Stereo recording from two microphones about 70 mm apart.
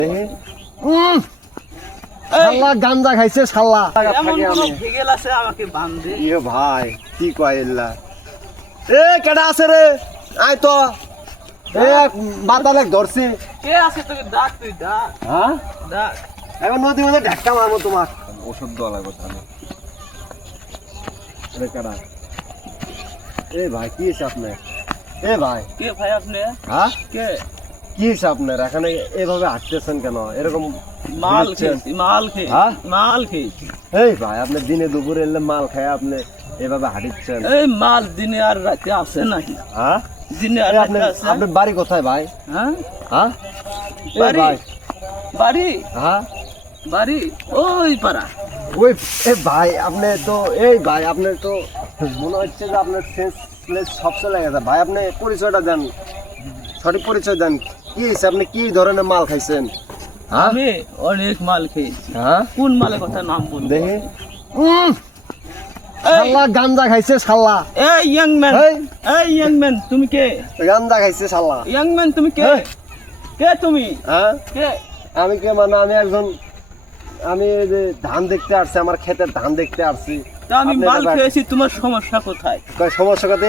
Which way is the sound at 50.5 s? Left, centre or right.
Right.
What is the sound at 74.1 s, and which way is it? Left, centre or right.
Speech, right.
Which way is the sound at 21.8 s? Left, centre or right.
Centre.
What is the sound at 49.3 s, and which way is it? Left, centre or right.
Speech, right.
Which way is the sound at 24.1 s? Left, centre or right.
Centre.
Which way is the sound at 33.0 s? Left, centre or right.
Right.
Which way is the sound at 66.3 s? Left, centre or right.
Right.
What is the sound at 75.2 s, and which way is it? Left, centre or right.
A man's voice, left.